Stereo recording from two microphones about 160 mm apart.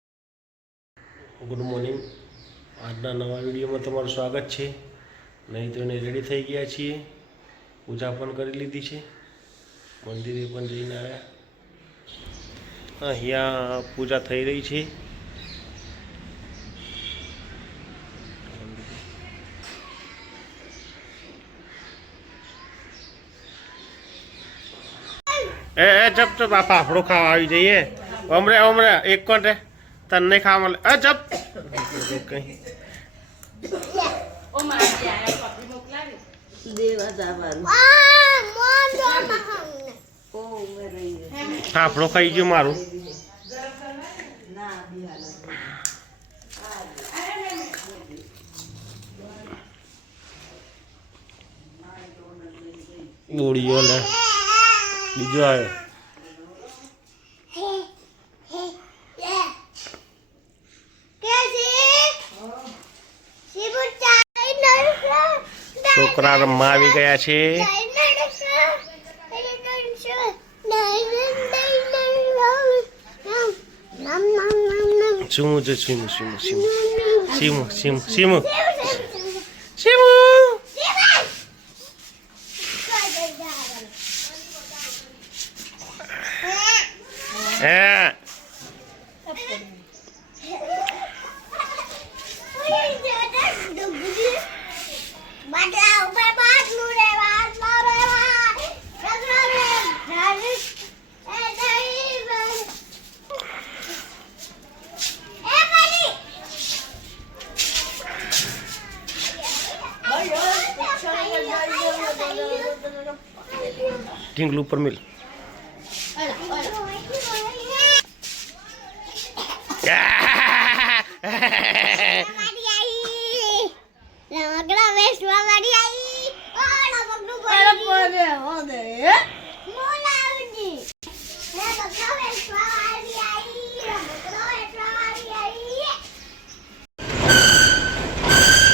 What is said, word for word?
Good morning. આજના નવા વિડીયોમાં તમારું સ્વાગત છે. નહીં તો એને રેડી થઈ ગયા છીએ, પૂજા પણ કરી લીધી છે, મંદિરે પણ જઈને આવ્યા. અહીંયા પૂજા થઈ રહી છે. એ એ ચપ ચપ આ ફાફડો ખાવા આવી જઈએ. અમરે અમરે એક કોણ રે તને ખાવા મળે. એ ચપ કઈ ફાફડો ખાઈ ગયો મારું. બોડીઓ લે બીજો આવ્યો. છોકરા રમવા આવી ગયા છે. શું છે સીમુ સીમુ સીમુ સીમુ સીમુ સીમુ સીમુ હે ઢીંગલું ઉપર મિલ.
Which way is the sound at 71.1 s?
10° left (ahead or behind).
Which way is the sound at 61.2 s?
20° left (ahead or behind).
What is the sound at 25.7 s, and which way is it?
Speech, centre (ahead or behind).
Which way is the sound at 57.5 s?
10° left (ahead or behind).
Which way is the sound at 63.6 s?
20° left (ahead or behind).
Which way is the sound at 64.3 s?
70° left (ahead or behind).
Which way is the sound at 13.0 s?
Centre (ahead or behind).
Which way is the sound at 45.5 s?
10° left (ahead or behind).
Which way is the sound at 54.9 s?
5° left (ahead or behind).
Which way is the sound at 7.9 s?
Centre (ahead or behind).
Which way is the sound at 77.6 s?
10° right (ahead or behind).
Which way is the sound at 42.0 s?
5° left (ahead or behind).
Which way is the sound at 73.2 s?
30° left (ahead or behind).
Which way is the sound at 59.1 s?
35° left (ahead or behind).